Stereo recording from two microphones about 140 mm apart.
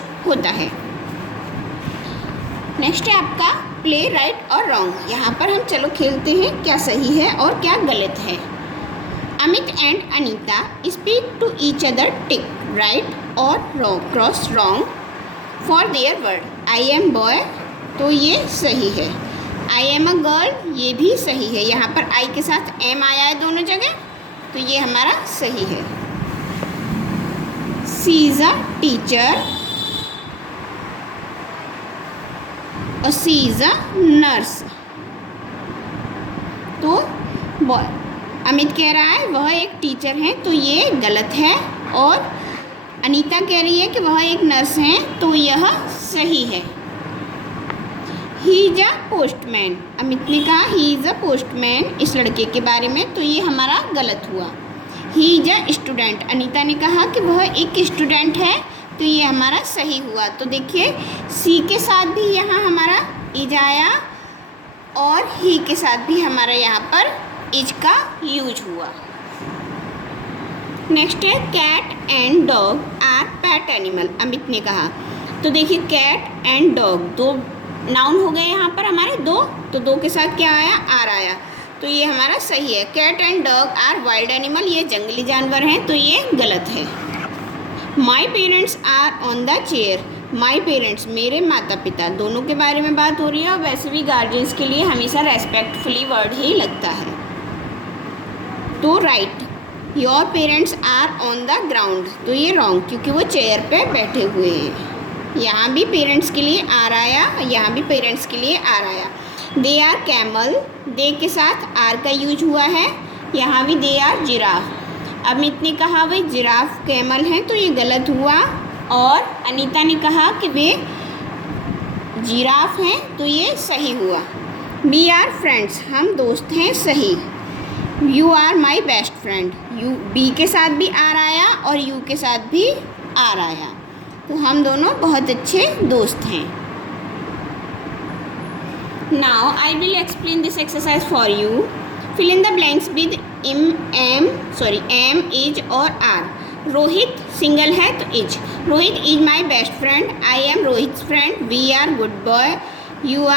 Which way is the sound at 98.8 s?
50° right (ahead or behind).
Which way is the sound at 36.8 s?
55° right (ahead or behind).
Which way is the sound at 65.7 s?
55° right (ahead or behind).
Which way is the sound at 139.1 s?
50° right (ahead or behind).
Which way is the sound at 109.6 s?
45° right (ahead or behind).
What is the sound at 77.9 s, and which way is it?
A woman's voice, 45° right (ahead or behind).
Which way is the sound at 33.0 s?
55° right (ahead or behind).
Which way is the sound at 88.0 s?
50° right (ahead or behind).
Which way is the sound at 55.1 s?
55° right (ahead or behind).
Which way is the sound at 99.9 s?
55° right (ahead or behind).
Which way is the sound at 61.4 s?
50° right (ahead or behind).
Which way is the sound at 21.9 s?
55° right (ahead or behind).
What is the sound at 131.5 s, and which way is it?
A child's voice, 65° right (ahead or behind).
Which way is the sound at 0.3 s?
50° right (ahead or behind).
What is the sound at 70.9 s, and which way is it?
Speech, 55° right (ahead or behind).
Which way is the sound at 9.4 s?
50° right (ahead or behind).